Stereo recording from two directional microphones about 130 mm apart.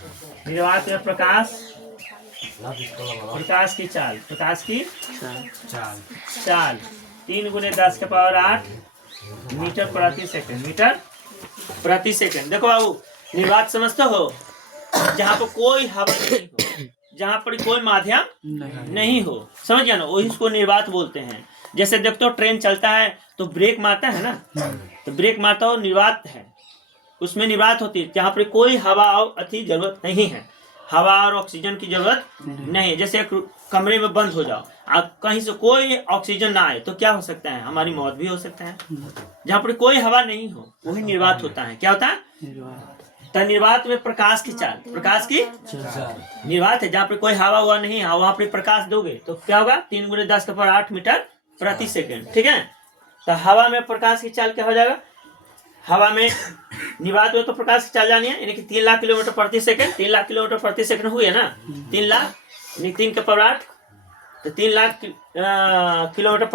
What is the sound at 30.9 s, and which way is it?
Speech, 35° left (ahead or behind).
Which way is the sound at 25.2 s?
40° left (ahead or behind).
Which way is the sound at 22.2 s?
45° left (ahead or behind).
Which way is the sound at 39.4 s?
35° left (ahead or behind).